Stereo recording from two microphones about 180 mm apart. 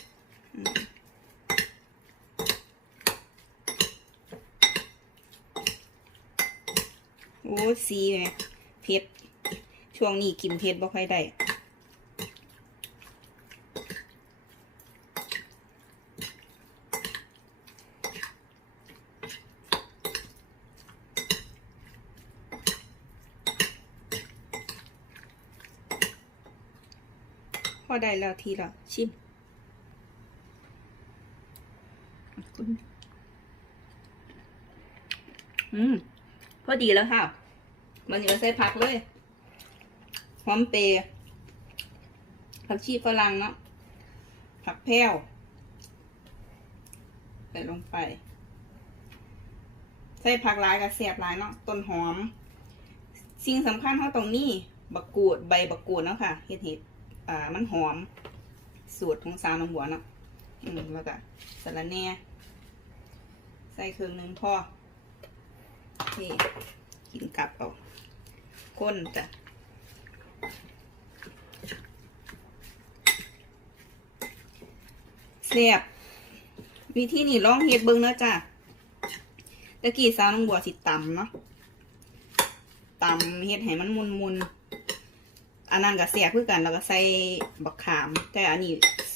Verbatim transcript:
โอ้สีแม่เผ็ดช่วงนี้กินเผ็ดบ่ค่อยได้พอได้แล้วทีละชิมอืมพอดีแล้วค่ะมันจะใส่ผักเลยหอมเปรย์ผักชีฝรั่งเนาะผักแพรวใส่ลงไปใส่ผักหลายกับแซ่บหลายเนาะต้นหอมสิ่งสำคัญเขาตรงนี้บักกูดใบบักกูดเนาะค่ะเห็ดเห็ดอ่ามันหอมสูตรของสาวน้องบัวเนาะอืมแล้วก็สะระแหน่ใส่เครื่องนึงพอนี่กินกับเอาข้นจ้ะแซ่บวิธีนี้ลองเฮ็ดเบิ่งเนาะจ้ะตะกี้สาวน้องบัวสิตำเนาะตำเฮ็ดให้มันมุนๆอันนั้นก็แซ่บคือกันแล้วก็ใส่บักขามแต่อันนี้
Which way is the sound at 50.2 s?
60° left (ahead or behind).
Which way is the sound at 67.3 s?
65° left (ahead or behind).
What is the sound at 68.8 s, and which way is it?
Speech, 65° left (ahead or behind).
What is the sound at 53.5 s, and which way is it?
A woman's voice, 60° left (ahead or behind).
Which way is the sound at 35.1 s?
30° left (ahead or behind).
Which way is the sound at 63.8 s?
55° left (ahead or behind).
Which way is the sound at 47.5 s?
55° left (ahead or behind).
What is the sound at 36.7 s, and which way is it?
Speech, 40° left (ahead or behind).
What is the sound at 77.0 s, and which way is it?
Speech, 55° left (ahead or behind).